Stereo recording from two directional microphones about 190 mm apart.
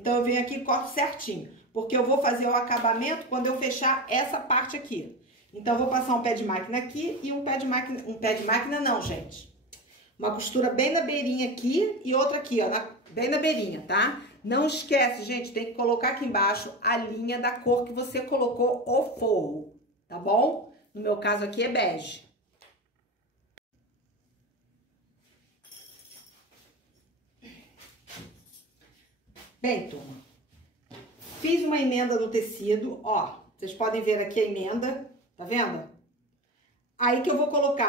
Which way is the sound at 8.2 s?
55° left (ahead or behind).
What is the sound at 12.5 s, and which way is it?
Speech, 50° left (ahead or behind).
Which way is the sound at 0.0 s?
50° left (ahead or behind).